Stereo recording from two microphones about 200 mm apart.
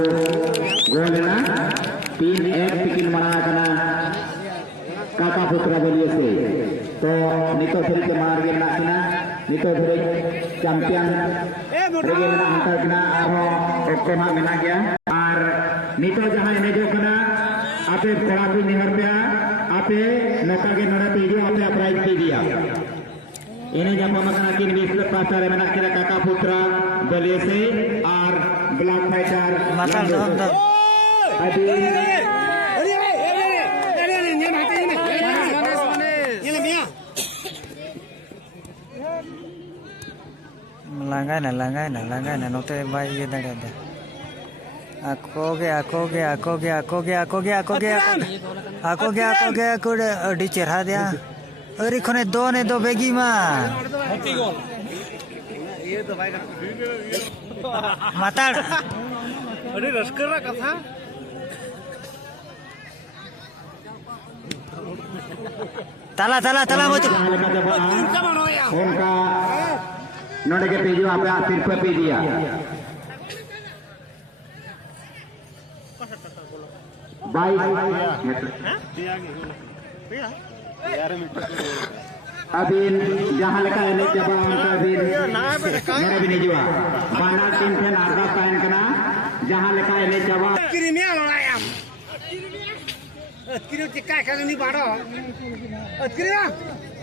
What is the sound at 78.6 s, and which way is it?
Speech, 40° left (ahead or behind).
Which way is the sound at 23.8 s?
30° left (ahead or behind).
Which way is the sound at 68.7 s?
45° left (ahead or behind).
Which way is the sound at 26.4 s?
35° left (ahead or behind).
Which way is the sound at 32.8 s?
55° left (ahead or behind).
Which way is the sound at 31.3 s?
55° left (ahead or behind).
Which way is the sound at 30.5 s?
40° left (ahead or behind).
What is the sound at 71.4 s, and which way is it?
Speech, 15° right (ahead or behind).